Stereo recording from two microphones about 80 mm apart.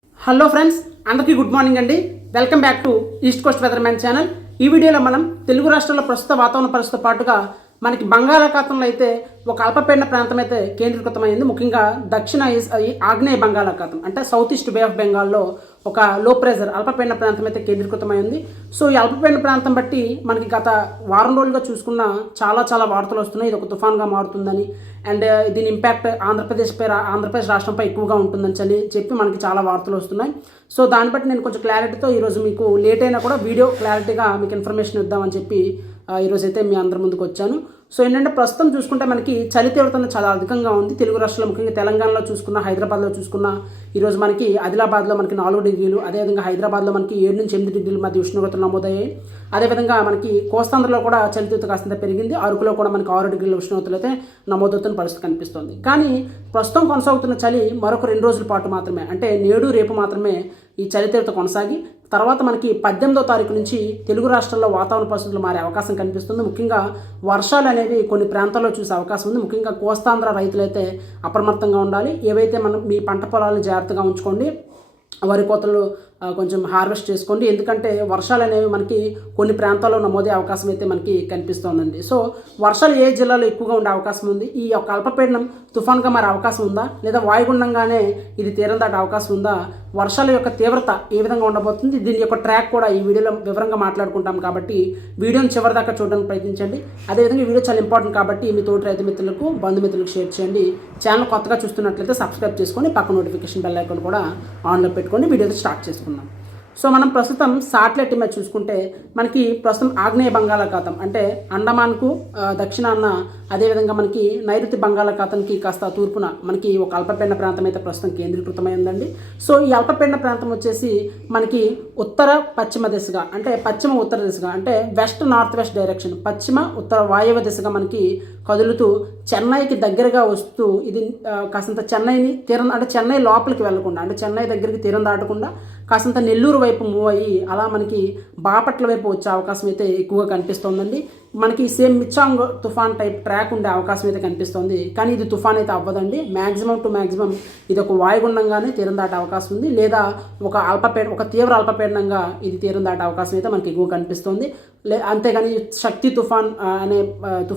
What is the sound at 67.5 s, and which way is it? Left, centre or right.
Speech, right.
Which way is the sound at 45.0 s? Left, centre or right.
Centre.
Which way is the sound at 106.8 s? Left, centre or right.
Right.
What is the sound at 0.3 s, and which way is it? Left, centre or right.
A woman's voice, centre.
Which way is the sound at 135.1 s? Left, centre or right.
Right.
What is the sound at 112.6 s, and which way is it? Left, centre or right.
A woman's voice, right.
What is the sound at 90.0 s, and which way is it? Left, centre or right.
Speech, right.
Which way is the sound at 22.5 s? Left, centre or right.
Centre.